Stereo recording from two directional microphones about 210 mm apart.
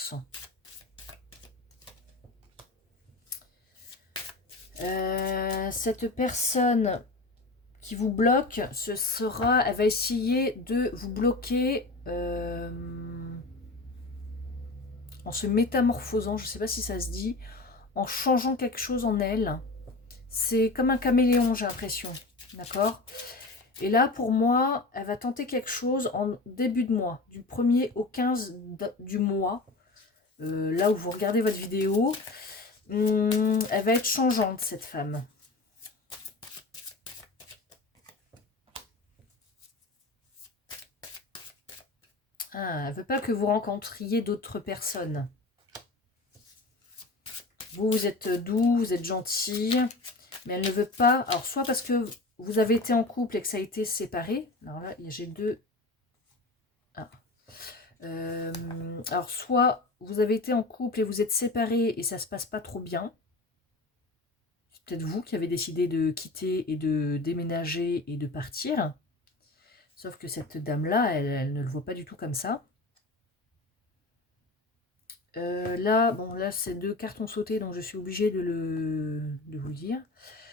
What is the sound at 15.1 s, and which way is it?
Speech, 45° left (ahead or behind).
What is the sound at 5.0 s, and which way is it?
Speech, 45° left (ahead or behind).